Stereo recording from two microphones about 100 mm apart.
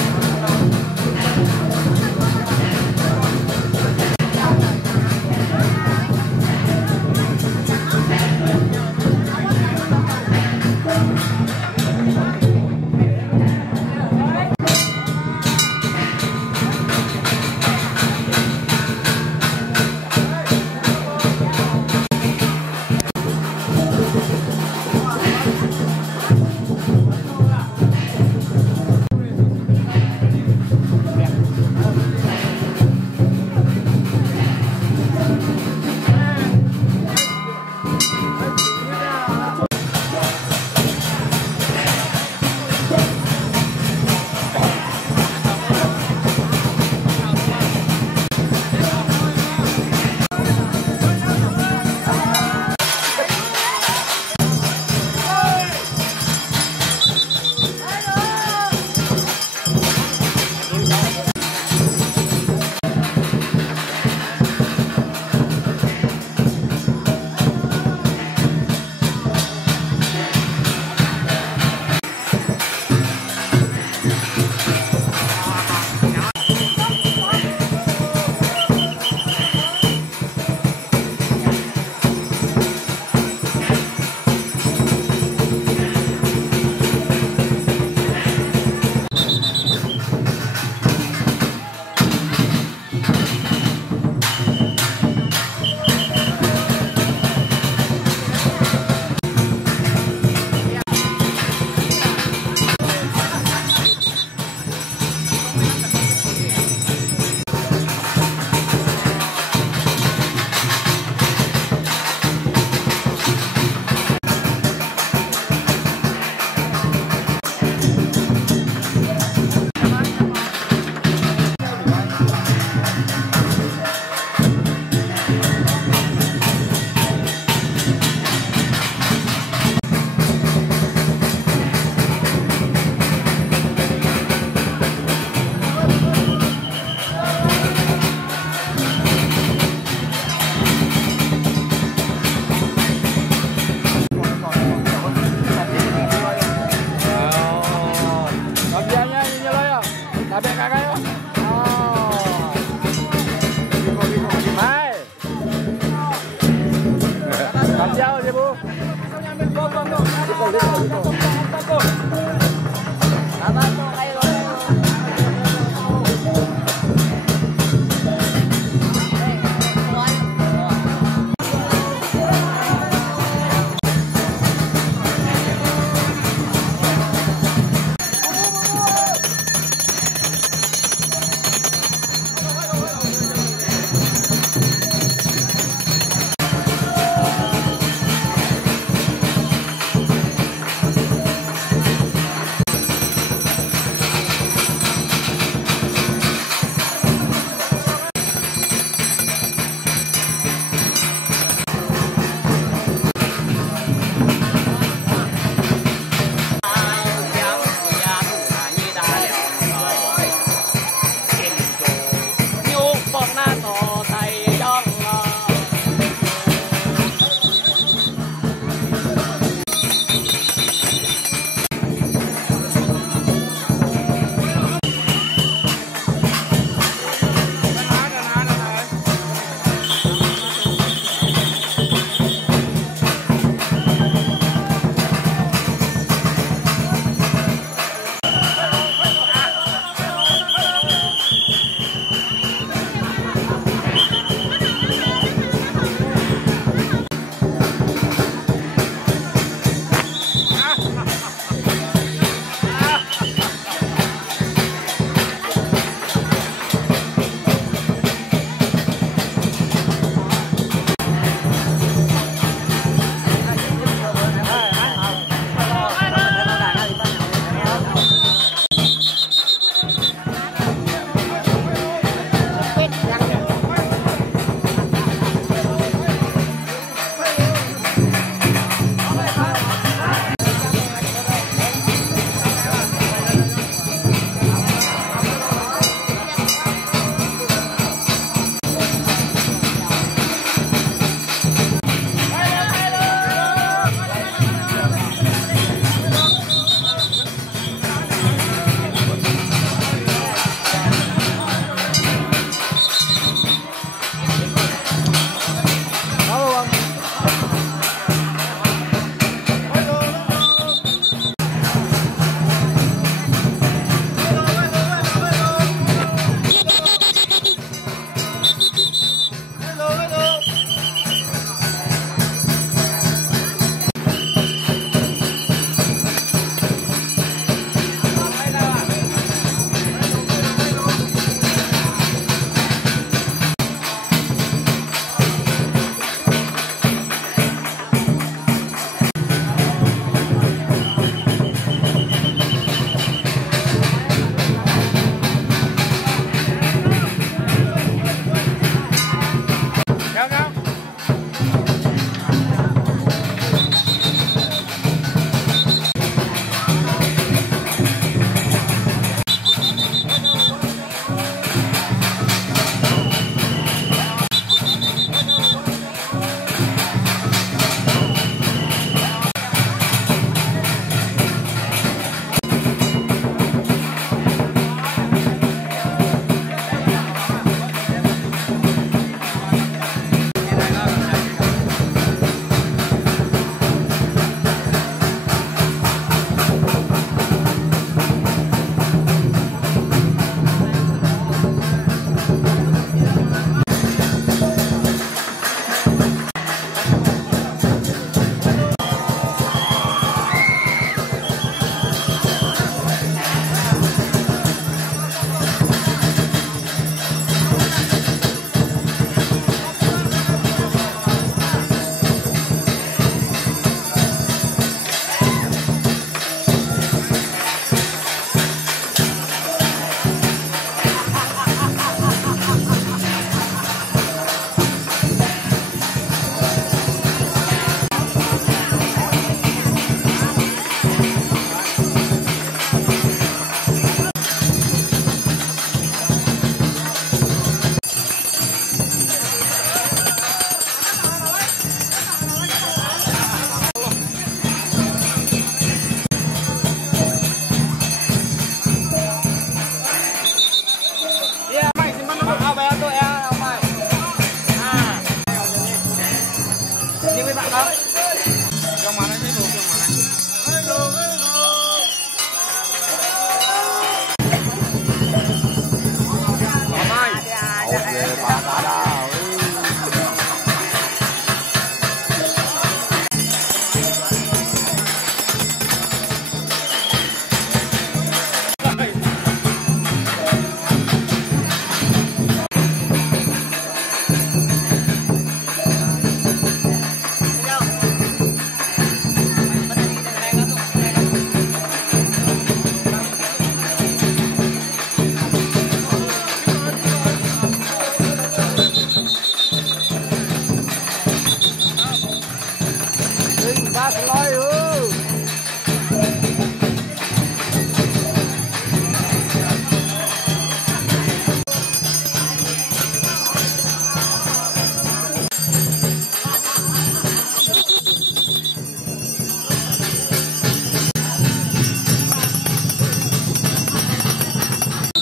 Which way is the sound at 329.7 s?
5° left (ahead or behind).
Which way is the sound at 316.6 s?
30° left (ahead or behind).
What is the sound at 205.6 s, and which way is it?
Music, 5° right (ahead or behind).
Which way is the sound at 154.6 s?
40° right (ahead or behind).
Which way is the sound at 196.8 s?
25° right (ahead or behind).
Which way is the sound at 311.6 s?
30° right (ahead or behind).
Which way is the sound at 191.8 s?
20° right (ahead or behind).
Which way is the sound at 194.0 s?
Centre (ahead or behind).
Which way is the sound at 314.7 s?
Centre (ahead or behind).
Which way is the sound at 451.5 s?
80° right.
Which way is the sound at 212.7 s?
5° right (ahead or behind).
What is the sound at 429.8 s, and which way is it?
Music, centre (ahead or behind).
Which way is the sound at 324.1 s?
15° right (ahead or behind).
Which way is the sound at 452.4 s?
15° right (ahead or behind).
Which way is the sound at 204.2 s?
15° right (ahead or behind).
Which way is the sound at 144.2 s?
30° left (ahead or behind).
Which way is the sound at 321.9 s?
30° left (ahead or behind).